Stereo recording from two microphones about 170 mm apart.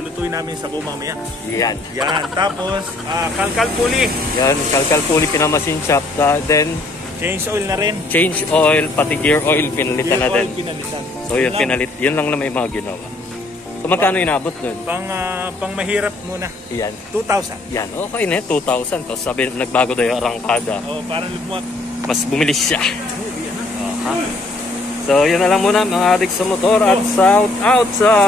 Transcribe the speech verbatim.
Lutuin namin sa sabaw mamaya. Yan. Yan. Tapos, uh, kalkal puli. Yan, kalkal puli pinamasin chop. Then, change oil na rin. Change oil, pati gear oil, pinalitan gear na din. Pinalitan. So, yun, pinalit, yun lang na may mga ginawa. So, magkano inabot dun? Pang, uh, pang mahirap muna. Yan. two thousand. Yan, okay na two thousand. Tapos sabi, nagbago daw yung arangkada. Oo, oh, parang lumuwag. Mas bumilis siya. Oh, uh -huh. So, yun na lang muna mga adik sa motor at shout out sa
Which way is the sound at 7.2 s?
15° right (ahead or behind).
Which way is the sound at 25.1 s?
Centre (ahead or behind).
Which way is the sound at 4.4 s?
20° left (ahead or behind).